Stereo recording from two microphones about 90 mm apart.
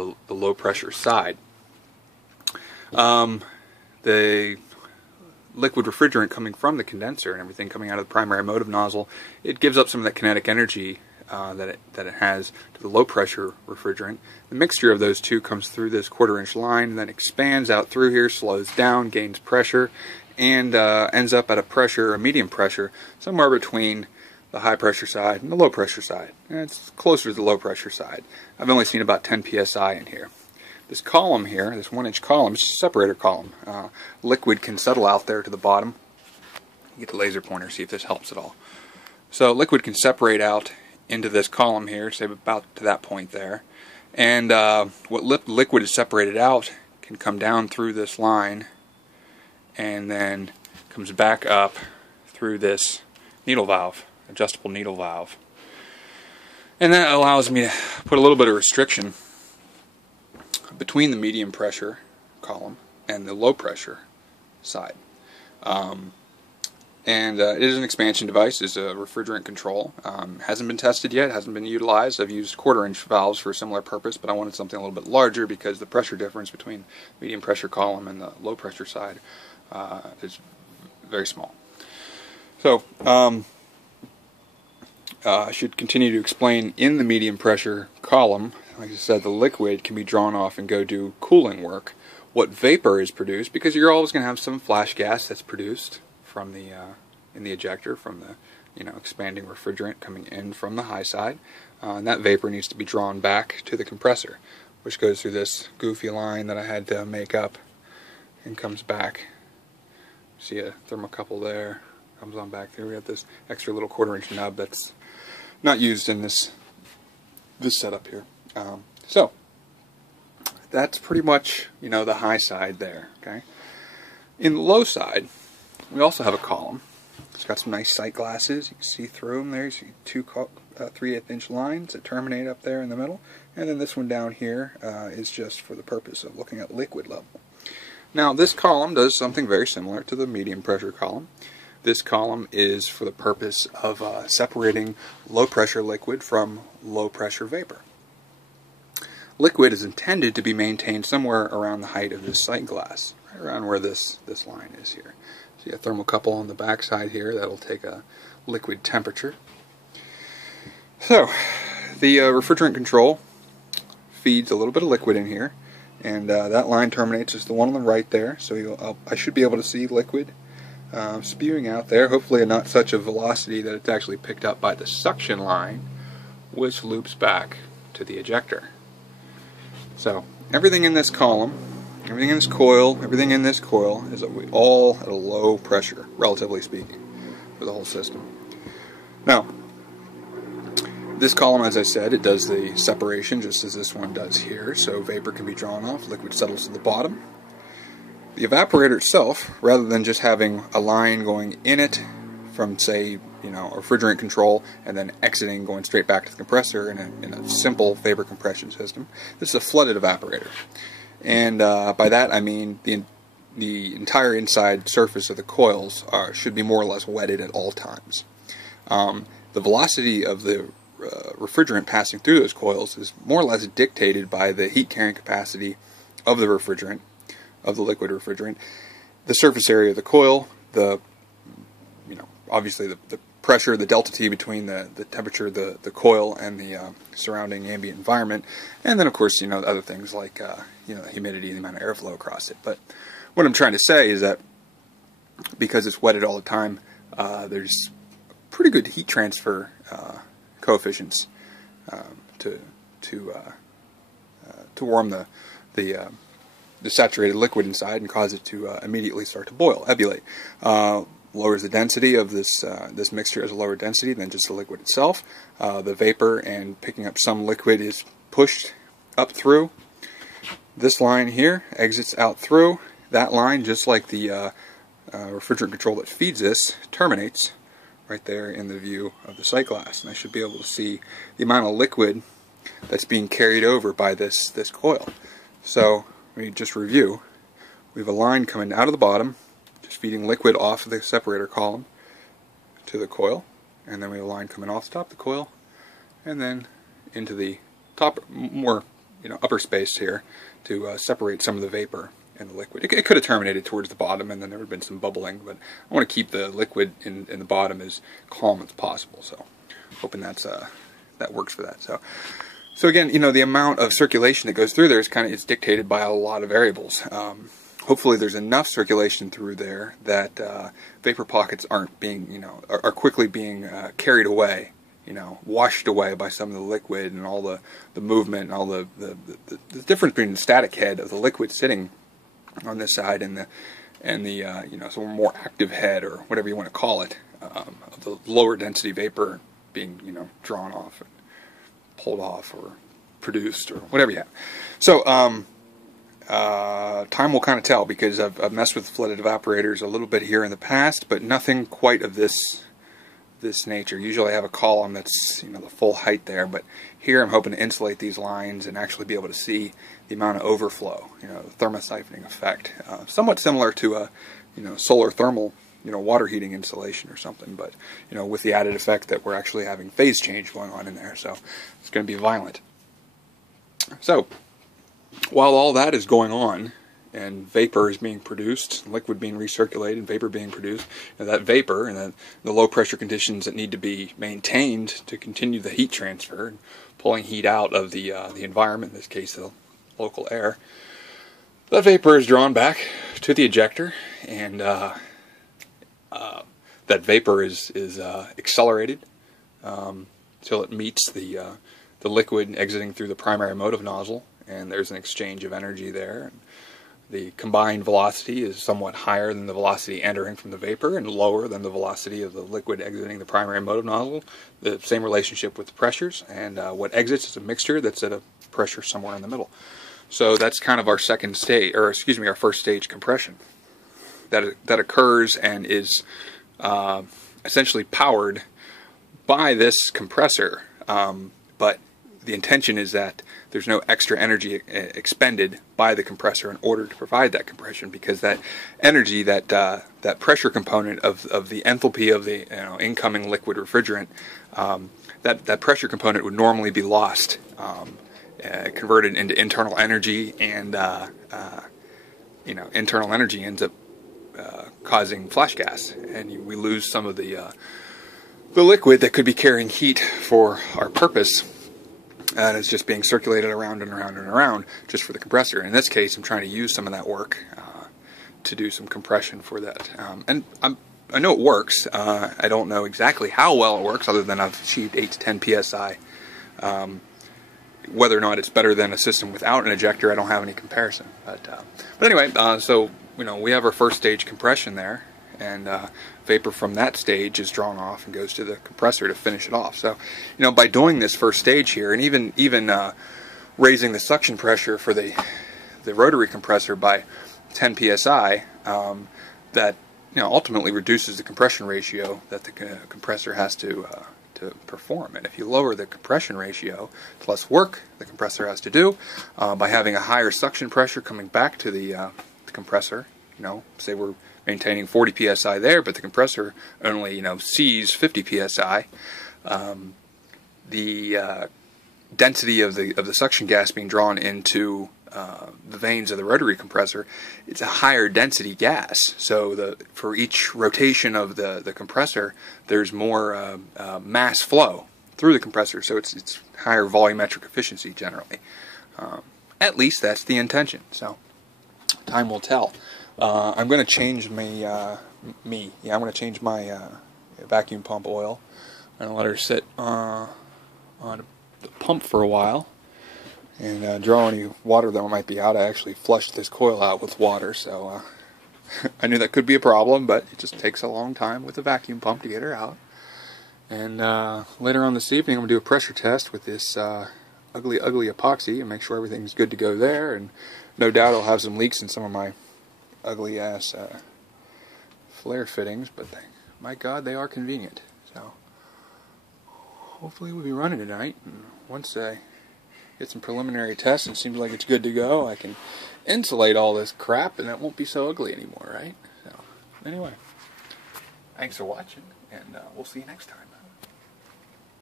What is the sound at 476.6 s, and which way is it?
Speech, 30° right (ahead or behind).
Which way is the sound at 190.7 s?
35° right (ahead or behind).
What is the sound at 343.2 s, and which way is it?
Speech, 20° right (ahead or behind).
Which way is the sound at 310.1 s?
25° right (ahead or behind).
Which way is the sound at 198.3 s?
35° right (ahead or behind).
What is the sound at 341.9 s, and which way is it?
Speech, 25° right (ahead or behind).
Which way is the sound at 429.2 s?
25° right (ahead or behind).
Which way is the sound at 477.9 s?
30° right (ahead or behind).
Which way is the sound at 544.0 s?
35° right (ahead or behind).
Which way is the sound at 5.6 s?
25° right (ahead or behind).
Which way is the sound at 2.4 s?
25° right (ahead or behind).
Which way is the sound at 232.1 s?
40° right (ahead or behind).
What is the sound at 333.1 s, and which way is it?
Speech, 25° right (ahead or behind).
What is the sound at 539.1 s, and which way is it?
Speech, 15° right (ahead or behind).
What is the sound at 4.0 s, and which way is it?
Speech, 25° right (ahead or behind).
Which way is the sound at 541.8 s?
55° right (ahead or behind).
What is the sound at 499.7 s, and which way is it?
Speech, 35° right (ahead or behind).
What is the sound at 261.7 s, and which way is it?
Speech, 35° right (ahead or behind).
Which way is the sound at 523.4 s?
30° right (ahead or behind).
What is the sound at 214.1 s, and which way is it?
Speech, 40° right (ahead or behind).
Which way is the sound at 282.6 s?
35° right (ahead or behind).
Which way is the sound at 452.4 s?
25° right (ahead or behind).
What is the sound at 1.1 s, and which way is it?
Speech, 20° right (ahead or behind).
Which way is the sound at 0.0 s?
5° left (ahead or behind).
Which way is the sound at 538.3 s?
25° right (ahead or behind).